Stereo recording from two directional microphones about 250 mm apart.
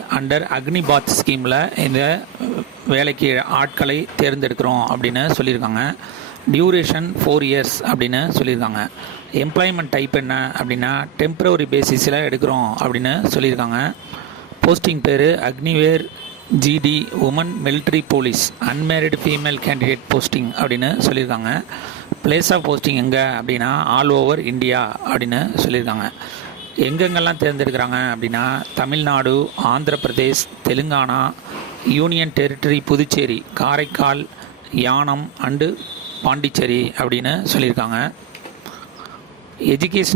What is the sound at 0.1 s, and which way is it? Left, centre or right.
Speech, right.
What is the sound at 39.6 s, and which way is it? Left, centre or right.
A man's voice, right.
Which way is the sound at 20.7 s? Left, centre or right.
Right.